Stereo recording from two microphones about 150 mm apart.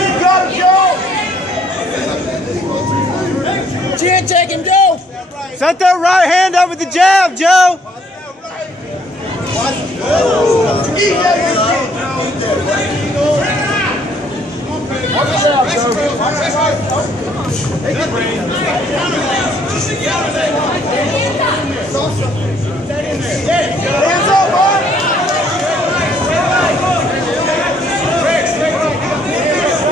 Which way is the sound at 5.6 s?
Centre (ahead or behind).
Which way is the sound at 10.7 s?
30° left (ahead or behind).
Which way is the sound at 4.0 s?
55° left (ahead or behind).